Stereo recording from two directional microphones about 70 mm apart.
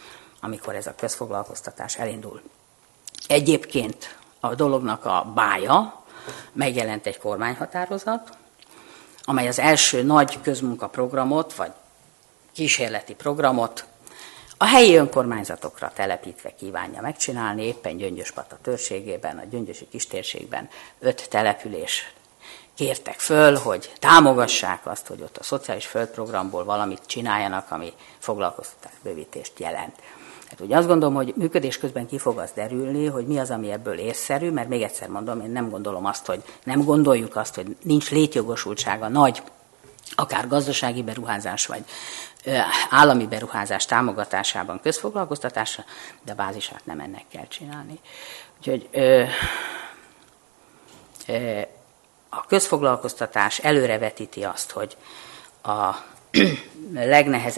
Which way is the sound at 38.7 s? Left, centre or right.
Right.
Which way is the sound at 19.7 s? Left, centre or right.
Centre.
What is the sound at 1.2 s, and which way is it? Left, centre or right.
A man's voice, right.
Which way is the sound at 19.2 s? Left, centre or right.
Right.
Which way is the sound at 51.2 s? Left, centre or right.
Centre.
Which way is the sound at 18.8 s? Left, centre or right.
Centre.